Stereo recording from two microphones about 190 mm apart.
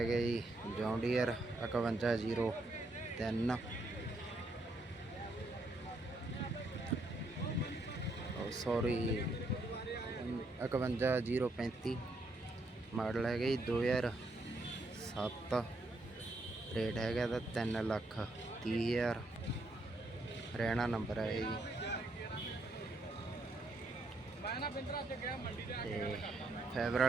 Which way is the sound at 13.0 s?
Centre (ahead or behind).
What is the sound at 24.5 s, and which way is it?
Speech, 55° left (ahead or behind).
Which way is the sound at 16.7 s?
Centre (ahead or behind).